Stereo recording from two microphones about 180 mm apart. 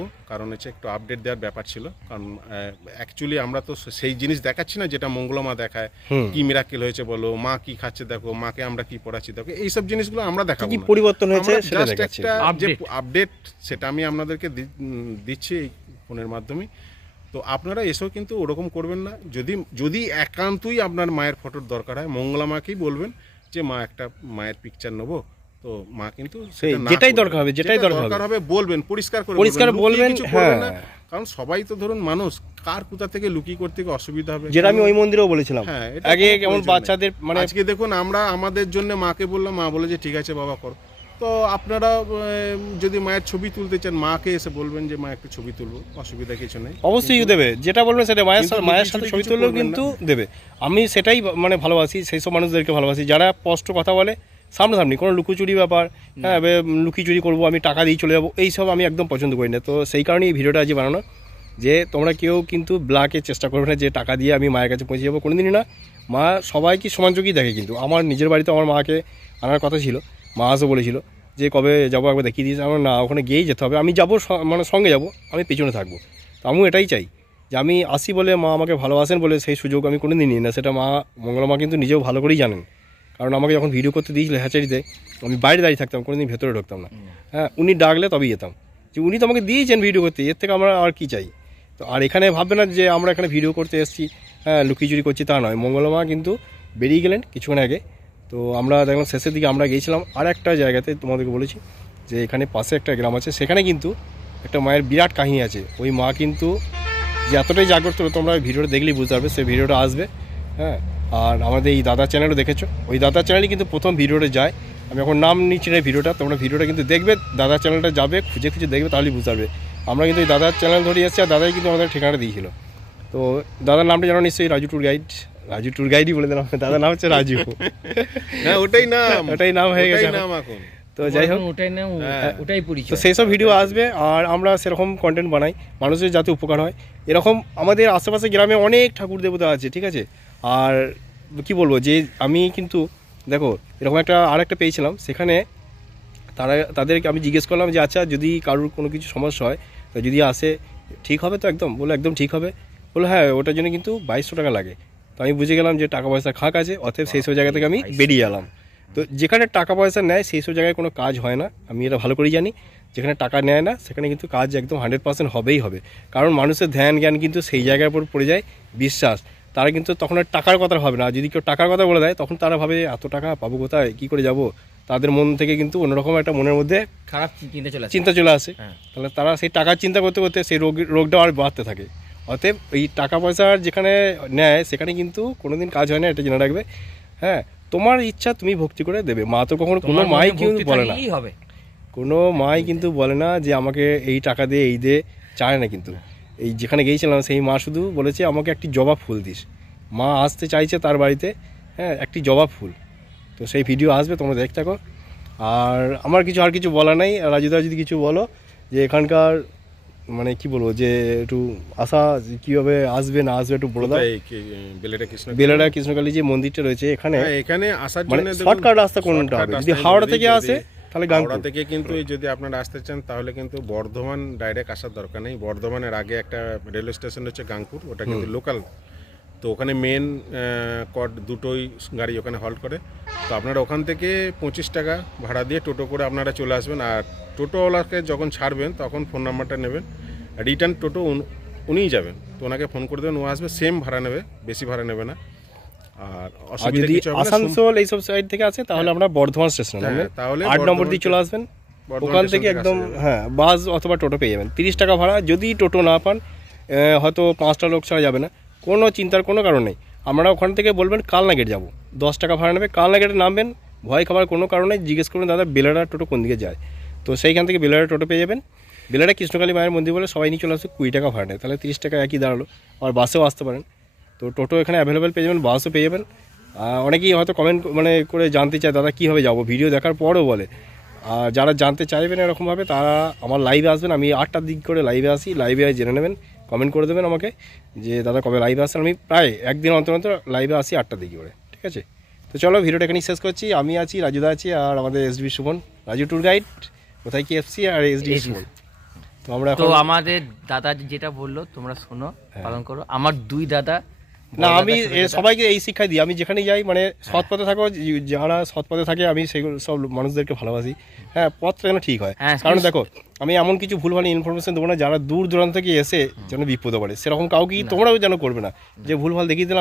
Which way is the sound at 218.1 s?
5° left (ahead or behind).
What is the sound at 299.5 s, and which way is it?
A man's voice, 10° right (ahead or behind).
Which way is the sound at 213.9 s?
25° left (ahead or behind).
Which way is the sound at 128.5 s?
20° left (ahead or behind).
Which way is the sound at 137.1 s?
5° left (ahead or behind).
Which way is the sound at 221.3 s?
25° left (ahead or behind).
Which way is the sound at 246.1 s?
10° left (ahead or behind).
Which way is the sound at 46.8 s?
5° left (ahead or behind).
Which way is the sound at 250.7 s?
5° left (ahead or behind).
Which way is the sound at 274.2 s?
Centre (ahead or behind).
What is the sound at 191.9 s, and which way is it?
Speech, centre (ahead or behind).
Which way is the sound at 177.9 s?
Centre (ahead or behind).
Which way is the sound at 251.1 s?
Centre (ahead or behind).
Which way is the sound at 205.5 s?
Centre (ahead or behind).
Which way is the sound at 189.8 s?
10° right (ahead or behind).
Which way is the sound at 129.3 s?
Centre (ahead or behind).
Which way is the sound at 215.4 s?
Centre (ahead or behind).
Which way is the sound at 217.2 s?
25° left (ahead or behind).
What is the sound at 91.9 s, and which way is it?
Speech, centre (ahead or behind).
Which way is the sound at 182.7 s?
Centre (ahead or behind).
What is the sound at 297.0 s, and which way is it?
Speech, centre (ahead or behind).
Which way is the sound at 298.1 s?
10° right (ahead or behind).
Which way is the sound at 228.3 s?
25° left (ahead or behind).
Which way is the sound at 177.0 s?
15° right (ahead or behind).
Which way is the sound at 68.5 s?
5° left (ahead or behind).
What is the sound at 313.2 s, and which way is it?
Speech, 5° left (ahead or behind).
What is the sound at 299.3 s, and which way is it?
Speech, centre (ahead or behind).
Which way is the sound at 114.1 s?
Centre (ahead or behind).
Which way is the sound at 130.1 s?
25° left (ahead or behind).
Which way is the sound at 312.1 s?
10° right (ahead or behind).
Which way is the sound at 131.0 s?
Centre (ahead or behind).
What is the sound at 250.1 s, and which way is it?
Speech, 25° left (ahead or behind).